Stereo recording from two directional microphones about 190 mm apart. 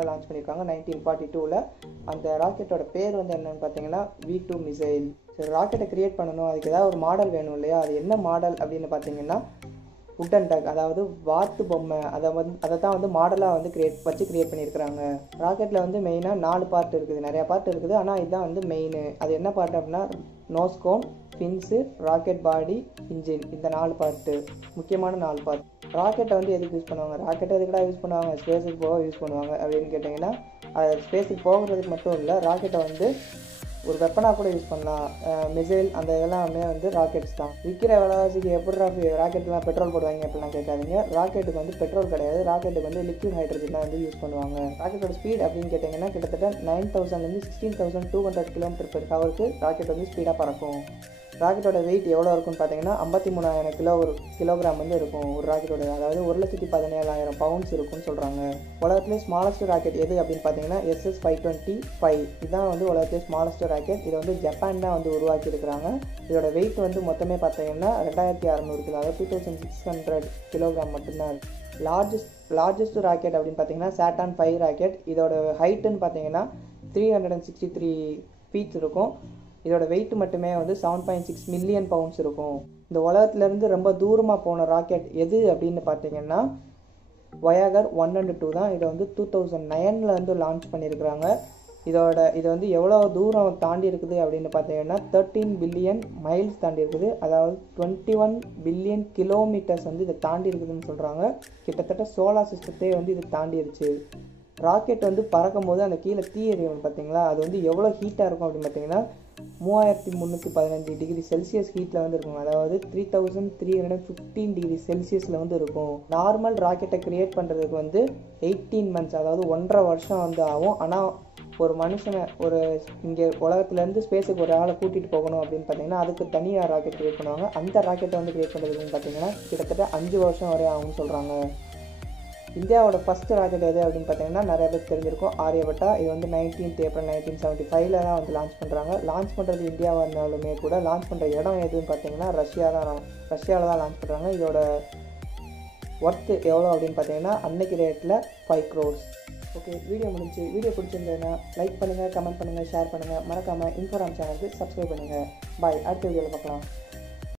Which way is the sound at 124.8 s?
Centre (ahead or behind).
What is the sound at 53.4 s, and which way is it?
Speech, 15° right (ahead or behind).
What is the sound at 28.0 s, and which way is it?
Speech, 10° right (ahead or behind).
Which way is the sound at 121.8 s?
Centre (ahead or behind).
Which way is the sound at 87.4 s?
10° right (ahead or behind).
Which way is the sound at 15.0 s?
10° right (ahead or behind).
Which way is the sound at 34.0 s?
15° right (ahead or behind).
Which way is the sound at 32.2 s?
15° right (ahead or behind).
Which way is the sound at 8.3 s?
10° right (ahead or behind).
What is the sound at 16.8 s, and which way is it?
Speech, centre (ahead or behind).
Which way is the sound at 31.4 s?
Centre (ahead or behind).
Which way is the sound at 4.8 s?
Centre (ahead or behind).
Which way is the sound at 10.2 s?
Centre (ahead or behind).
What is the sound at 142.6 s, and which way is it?
Speech, 15° right (ahead or behind).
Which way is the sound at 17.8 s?
10° right (ahead or behind).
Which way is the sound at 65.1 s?
Centre (ahead or behind).